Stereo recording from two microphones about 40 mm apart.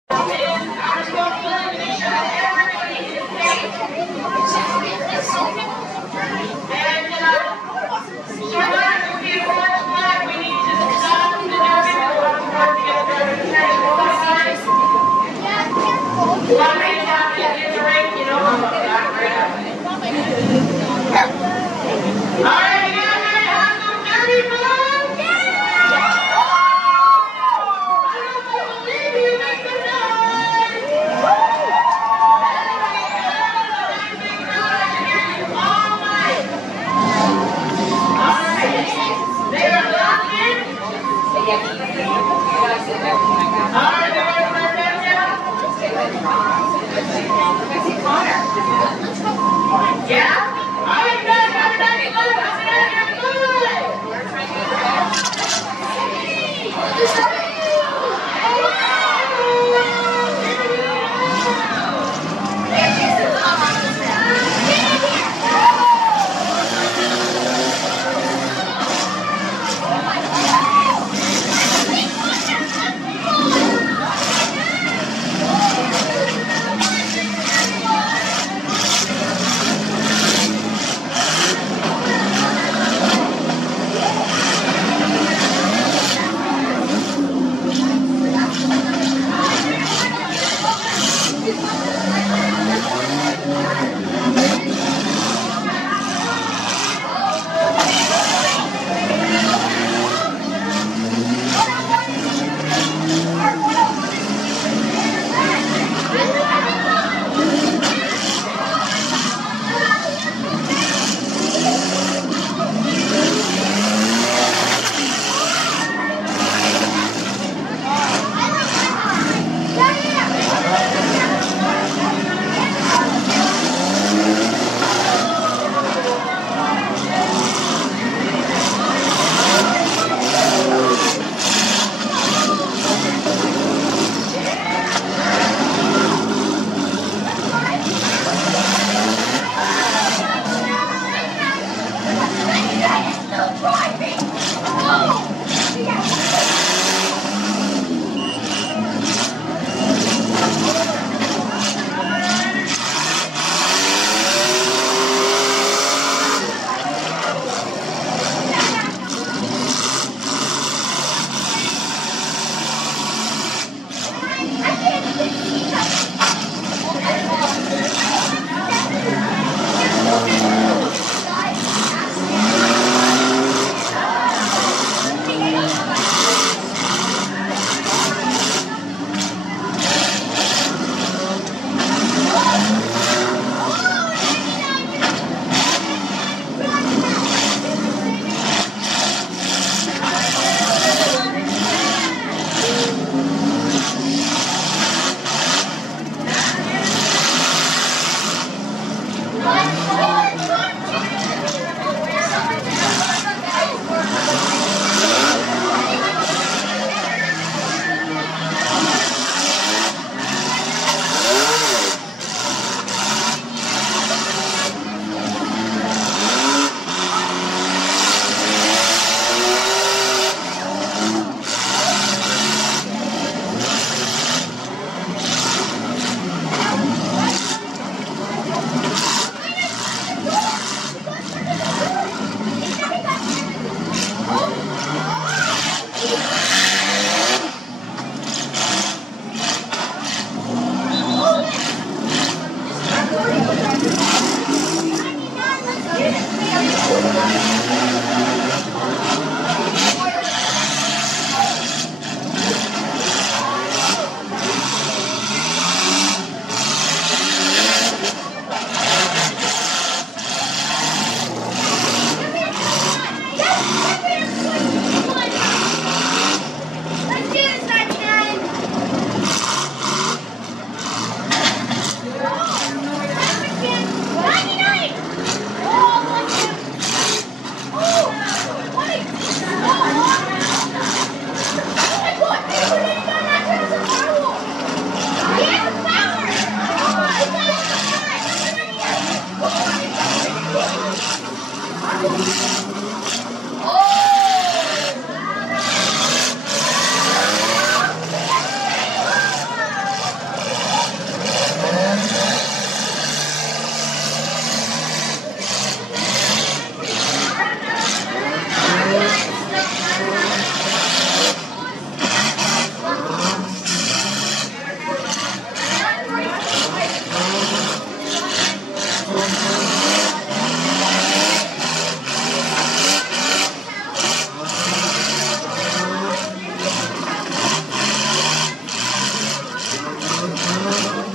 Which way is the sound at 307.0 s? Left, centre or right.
Centre.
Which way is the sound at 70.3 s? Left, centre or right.
Centre.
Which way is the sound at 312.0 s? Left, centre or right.
Centre.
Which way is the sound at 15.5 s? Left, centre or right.
Centre.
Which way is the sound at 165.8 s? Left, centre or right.
Centre.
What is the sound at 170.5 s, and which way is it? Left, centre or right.
Vehicle, centre.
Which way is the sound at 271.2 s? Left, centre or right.
Centre.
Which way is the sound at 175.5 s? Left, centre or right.
Centre.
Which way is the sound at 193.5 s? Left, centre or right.
Centre.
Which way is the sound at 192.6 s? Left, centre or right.
Centre.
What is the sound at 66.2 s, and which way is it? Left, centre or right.
Vehicle, centre.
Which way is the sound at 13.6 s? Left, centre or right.
Centre.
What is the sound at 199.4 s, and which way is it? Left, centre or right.
Children playing, centre.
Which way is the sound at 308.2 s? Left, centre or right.
Centre.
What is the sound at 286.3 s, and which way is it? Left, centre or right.
Children playing, centre.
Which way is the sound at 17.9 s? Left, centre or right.
Centre.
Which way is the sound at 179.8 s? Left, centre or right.
Centre.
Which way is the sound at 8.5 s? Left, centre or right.
Centre.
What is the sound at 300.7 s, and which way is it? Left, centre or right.
Vehicle, centre.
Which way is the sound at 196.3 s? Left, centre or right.
Centre.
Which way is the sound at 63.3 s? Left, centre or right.
Centre.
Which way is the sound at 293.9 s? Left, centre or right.
Centre.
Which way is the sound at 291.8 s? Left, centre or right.
Centre.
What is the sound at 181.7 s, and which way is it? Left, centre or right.
Vehicle, centre.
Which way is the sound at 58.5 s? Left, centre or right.
Centre.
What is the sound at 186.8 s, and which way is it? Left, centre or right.
Vehicle, centre.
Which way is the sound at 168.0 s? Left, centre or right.
Centre.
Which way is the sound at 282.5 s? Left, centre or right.
Centre.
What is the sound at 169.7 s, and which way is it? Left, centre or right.
Music, centre.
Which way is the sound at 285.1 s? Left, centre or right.
Centre.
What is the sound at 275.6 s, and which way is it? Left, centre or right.
Vehicle, centre.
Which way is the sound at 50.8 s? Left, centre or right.
Centre.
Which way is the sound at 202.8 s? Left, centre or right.
Centre.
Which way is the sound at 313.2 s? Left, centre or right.
Centre.